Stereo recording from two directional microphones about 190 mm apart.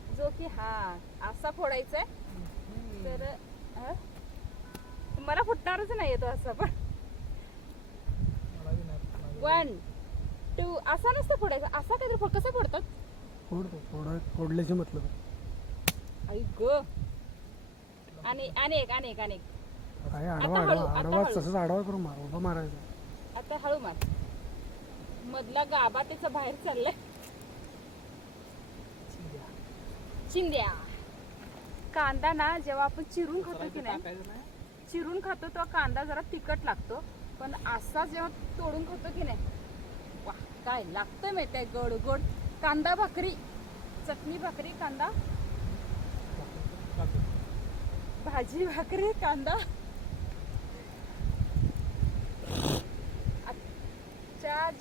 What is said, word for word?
जो की हा असा फोडायचा आहे. तर मला फुटणारच नाही तो असा. पण वन टू असा नसतं फोडायचा, असा काहीतरी फोड. कसं फोडतात? फोडल्याचे मतलब आई ग. आणि अनेक अनेक अनेक आडवा करून मार, उभा मारायचा. आता हळू मार. मधला गाभा त्याचा बाहेर चाललाय. चिंद्या. कांदा ना जेव्हा आपण चिरून खातो की नाही, चिरून खातो तो कांदा जरा तिखट लागतो. पण असा जेव्हा तोडून खातो की नाही, वा काय लागतोय माहिती आहे. गोड गोड कांदा भाकरी, चटणी भाकरी, कांदा भाजी भाकरी, कांदा. अच्छा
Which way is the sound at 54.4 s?
15° right (ahead or behind).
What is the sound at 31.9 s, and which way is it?
Speech, 5° right (ahead or behind).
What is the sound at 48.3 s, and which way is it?
Speech, 15° right (ahead or behind).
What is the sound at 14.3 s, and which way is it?
Speech, 10° left (ahead or behind).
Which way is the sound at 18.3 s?
30° right (ahead or behind).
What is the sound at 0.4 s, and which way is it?
Speech, 15° right (ahead or behind).